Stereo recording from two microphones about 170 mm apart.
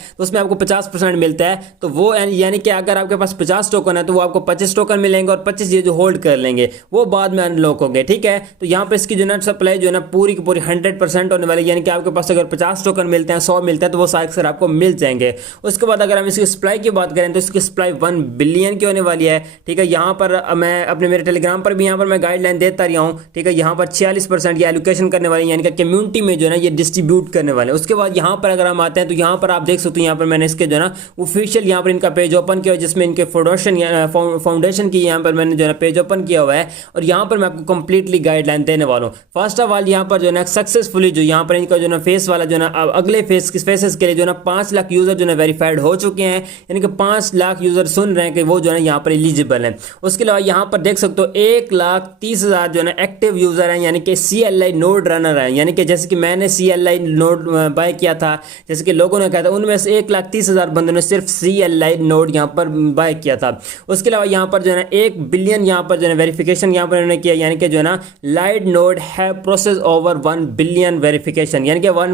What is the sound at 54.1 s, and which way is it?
Speech, 20° right (ahead or behind).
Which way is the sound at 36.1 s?
30° right (ahead or behind).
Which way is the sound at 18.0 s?
30° right (ahead or behind).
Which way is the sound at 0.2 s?
40° right (ahead or behind).